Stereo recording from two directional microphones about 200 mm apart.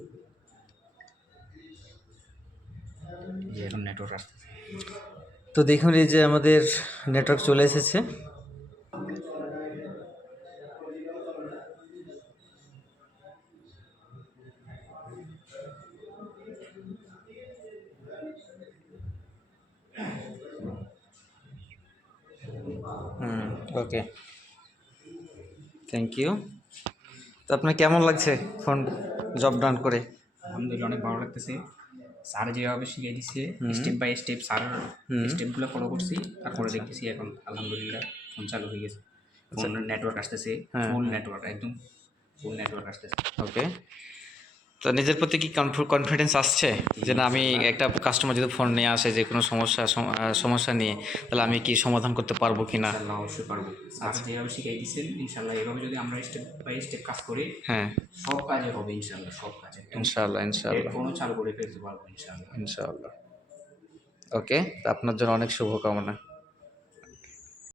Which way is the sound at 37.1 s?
5° right (ahead or behind).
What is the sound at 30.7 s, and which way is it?
Speech, 10° right (ahead or behind).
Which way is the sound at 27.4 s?
Centre (ahead or behind).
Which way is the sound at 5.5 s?
5° left (ahead or behind).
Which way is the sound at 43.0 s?
5° right (ahead or behind).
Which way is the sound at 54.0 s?
5° right (ahead or behind).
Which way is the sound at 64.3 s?
Centre (ahead or behind).